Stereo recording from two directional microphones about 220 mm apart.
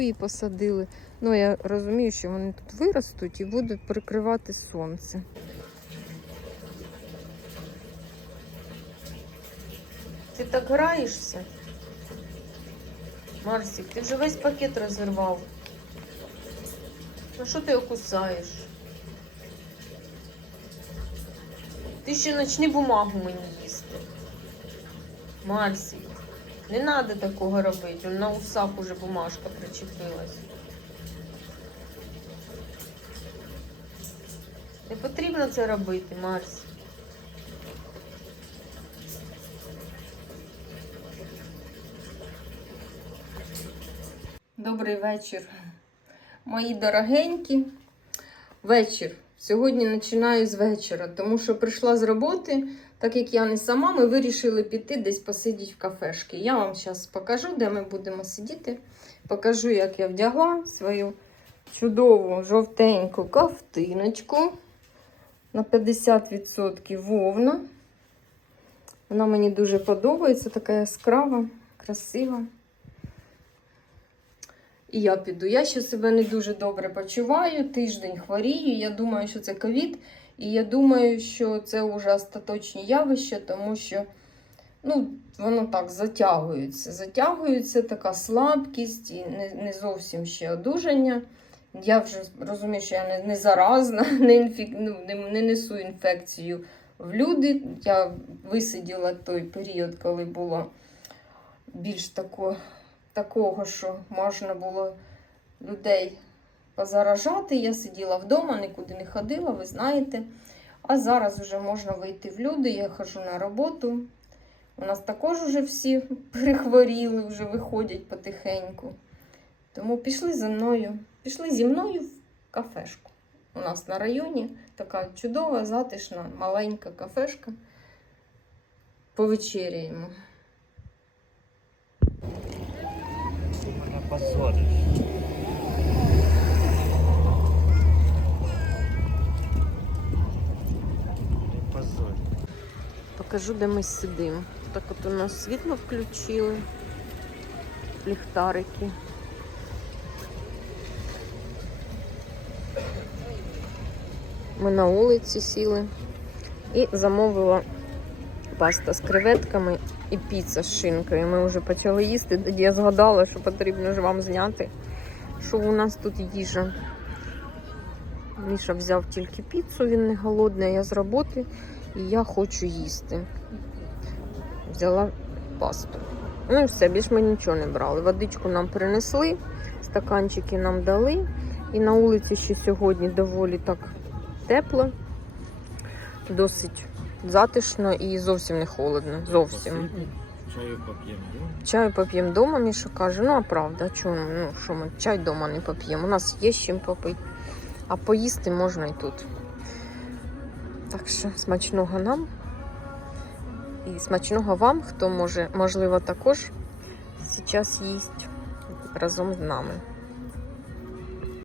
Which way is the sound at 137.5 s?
45° right (ahead or behind).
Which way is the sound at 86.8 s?
Centre (ahead or behind).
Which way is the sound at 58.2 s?
Centre (ahead or behind).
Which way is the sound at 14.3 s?
10° left (ahead or behind).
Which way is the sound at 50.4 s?
20° right (ahead or behind).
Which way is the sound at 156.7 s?
10° right (ahead or behind).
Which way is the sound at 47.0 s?
25° right (ahead or behind).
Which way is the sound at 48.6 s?
20° right (ahead or behind).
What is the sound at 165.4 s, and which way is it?
Speech, 10° right (ahead or behind).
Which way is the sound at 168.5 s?
10° right (ahead or behind).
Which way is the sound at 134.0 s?
45° right (ahead or behind).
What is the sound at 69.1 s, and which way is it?
Speech, 5° right (ahead or behind).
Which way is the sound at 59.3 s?
15° right (ahead or behind).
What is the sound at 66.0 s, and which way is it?
Speech, 10° right (ahead or behind).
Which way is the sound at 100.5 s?
25° right (ahead or behind).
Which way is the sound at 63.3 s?
10° left (ahead or behind).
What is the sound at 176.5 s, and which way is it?
Speech, 10° right (ahead or behind).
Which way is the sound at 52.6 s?
Centre (ahead or behind).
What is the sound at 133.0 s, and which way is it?
Vehicle, 45° right (ahead or behind).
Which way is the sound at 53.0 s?
20° right (ahead or behind).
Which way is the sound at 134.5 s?
40° right (ahead or behind).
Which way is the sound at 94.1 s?
20° right (ahead or behind).